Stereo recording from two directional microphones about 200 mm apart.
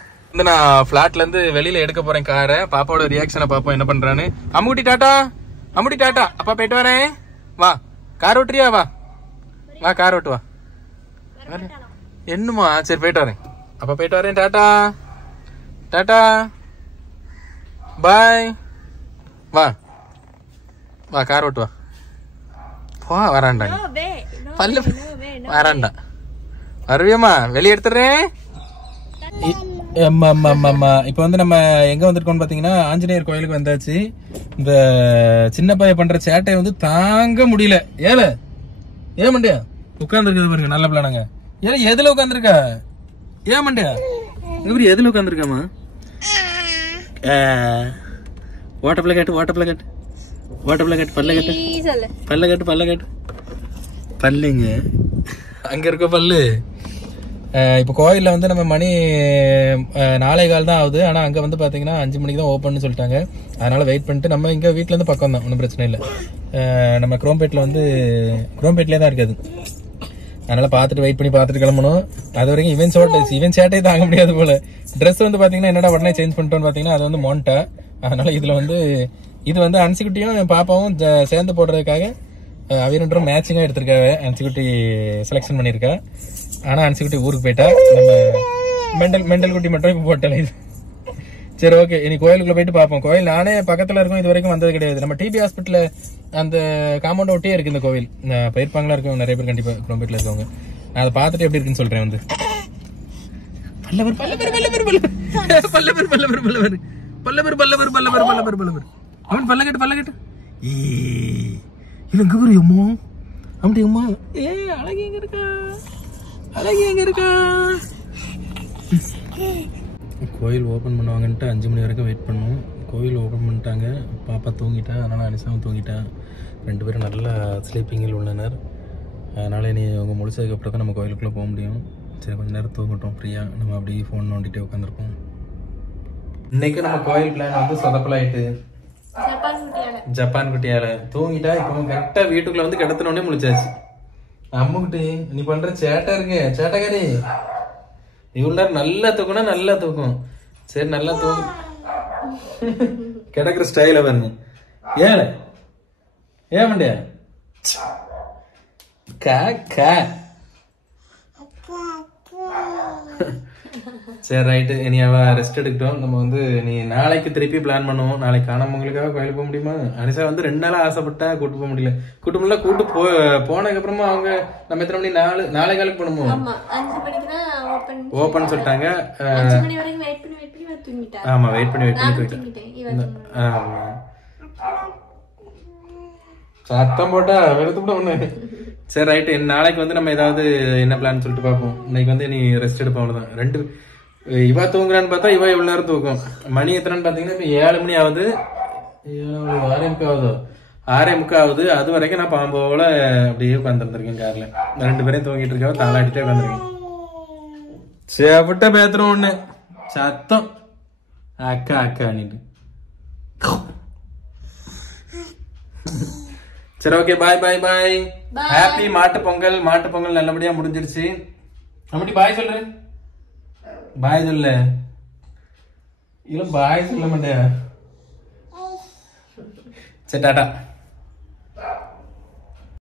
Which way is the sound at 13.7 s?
5° right (ahead or behind).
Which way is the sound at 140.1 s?
5° left (ahead or behind).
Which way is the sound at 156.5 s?
10° left (ahead or behind).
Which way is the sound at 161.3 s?
10° right (ahead or behind).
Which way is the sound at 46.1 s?
15° right (ahead or behind).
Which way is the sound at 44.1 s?
30° right (ahead or behind).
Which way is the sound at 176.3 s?
25° right (ahead or behind).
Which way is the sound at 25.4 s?
20° left (ahead or behind).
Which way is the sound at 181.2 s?
5° left (ahead or behind).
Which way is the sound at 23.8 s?
10° left (ahead or behind).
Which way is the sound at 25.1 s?
5° left (ahead or behind).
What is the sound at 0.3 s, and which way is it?
A man's voice, 10° left (ahead or behind).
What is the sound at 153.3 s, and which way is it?
Speech, 10° left (ahead or behind).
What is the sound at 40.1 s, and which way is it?
Speech, 10° left (ahead or behind).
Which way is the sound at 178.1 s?
5° left (ahead or behind).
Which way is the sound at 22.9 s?
15° left (ahead or behind).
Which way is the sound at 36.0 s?
Centre (ahead or behind).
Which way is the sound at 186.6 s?
5° left (ahead or behind).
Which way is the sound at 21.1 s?
15° left (ahead or behind).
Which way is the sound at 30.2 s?
Centre (ahead or behind).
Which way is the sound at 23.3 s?
15° left (ahead or behind).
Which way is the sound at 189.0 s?
10° left (ahead or behind).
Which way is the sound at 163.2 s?
10° left (ahead or behind).